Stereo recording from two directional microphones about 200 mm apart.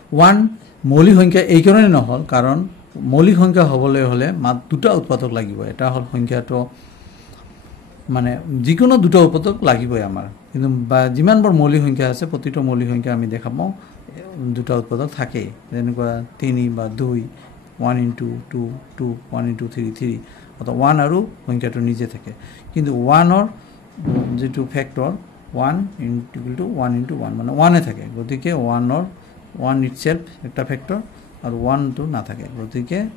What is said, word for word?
one মৌলিক সংখ্যা এই কারণে নহল কারণ মৌলিক সংখ্যা হবলৈ হলে মাত্র দুটা উৎপাদক লাগিব এটা হল সংখ্যাটো মানে যিকোনো দুটা উৎপাদক লাগিবই আমাৰ কিন্তু যিমান বৰ মৌলিক সংখ্যা আছে প্ৰতিটো মৌলিক সংখ্যা আমি দেখা পাওঁ দুটা উৎপাদক থাকে যেনেকুৱা তিনি বা দুই one into two two one into three three অথবা one আৰু সংখ্যাটো নিজে থাকে কিন্তু one অৰ যেটো factor one equal to one into one মানে one এ থাকে গতিকে one অৰ one itself একটা ফ্যাক্টর আর one তো না থাকে গতিকে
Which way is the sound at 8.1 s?
55° left (ahead or behind).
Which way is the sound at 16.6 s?
55° left (ahead or behind).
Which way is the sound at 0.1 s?
55° left (ahead or behind).